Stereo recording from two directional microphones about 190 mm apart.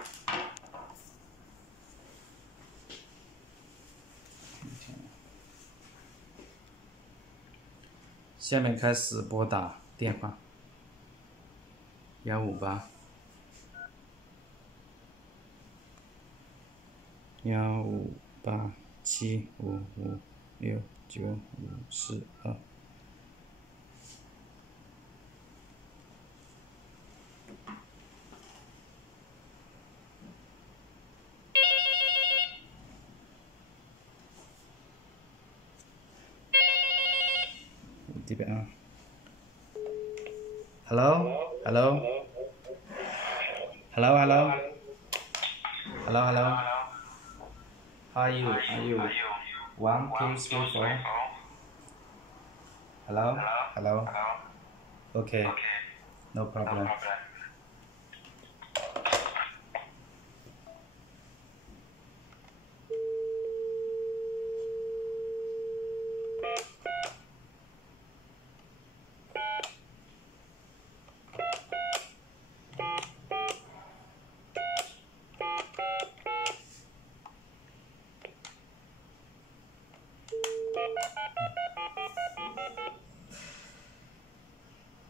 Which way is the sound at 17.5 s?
40° right (ahead or behind).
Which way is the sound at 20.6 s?
40° right (ahead or behind).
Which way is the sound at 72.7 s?
10° right (ahead or behind).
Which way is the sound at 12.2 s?
20° right (ahead or behind).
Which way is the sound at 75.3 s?
10° right (ahead or behind).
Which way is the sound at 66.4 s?
10° right (ahead or behind).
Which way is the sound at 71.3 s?
10° right (ahead or behind).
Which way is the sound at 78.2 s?
10° right (ahead or behind).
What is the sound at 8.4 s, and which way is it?
Speech, 25° right (ahead or behind).